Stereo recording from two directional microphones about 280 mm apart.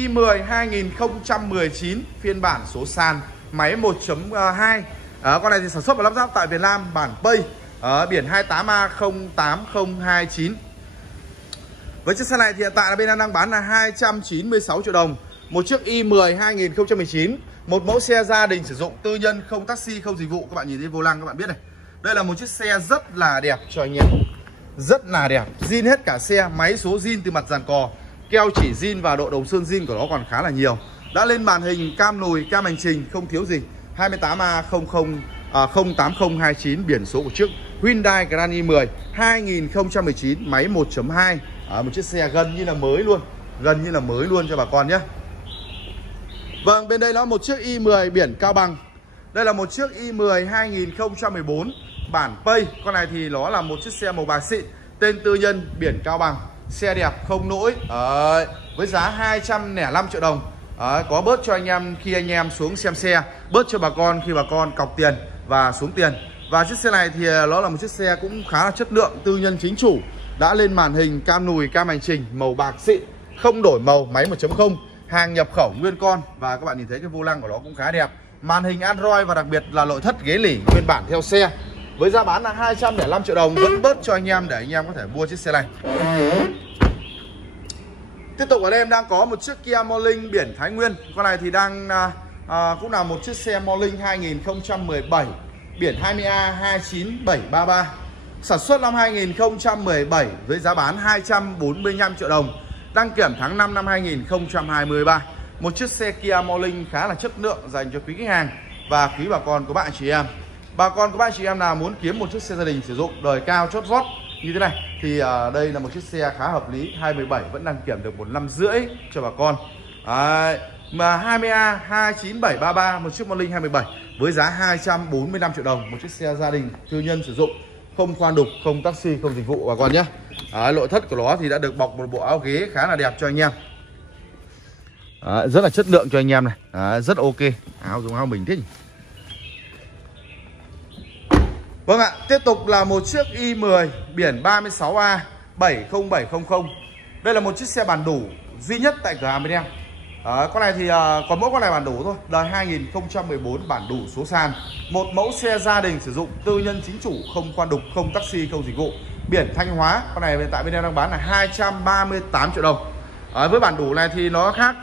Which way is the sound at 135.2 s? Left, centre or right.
Centre.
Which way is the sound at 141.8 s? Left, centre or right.
Centre.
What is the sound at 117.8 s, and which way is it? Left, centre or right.
A man's voice, centre.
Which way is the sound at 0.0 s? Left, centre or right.
Centre.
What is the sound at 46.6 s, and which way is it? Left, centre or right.
A man's voice, centre.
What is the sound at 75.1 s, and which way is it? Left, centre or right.
A man's voice, centre.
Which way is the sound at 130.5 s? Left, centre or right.
Centre.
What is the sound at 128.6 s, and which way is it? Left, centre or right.
A man's voice, centre.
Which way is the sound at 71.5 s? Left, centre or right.
Centre.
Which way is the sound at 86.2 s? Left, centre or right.
Centre.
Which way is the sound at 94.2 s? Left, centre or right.
Centre.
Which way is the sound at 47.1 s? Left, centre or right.
Centre.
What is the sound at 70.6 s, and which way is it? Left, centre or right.
Speech, centre.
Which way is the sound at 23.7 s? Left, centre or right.
Centre.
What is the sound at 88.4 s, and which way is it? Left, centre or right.
A man's voice, centre.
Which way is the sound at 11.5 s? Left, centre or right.
Centre.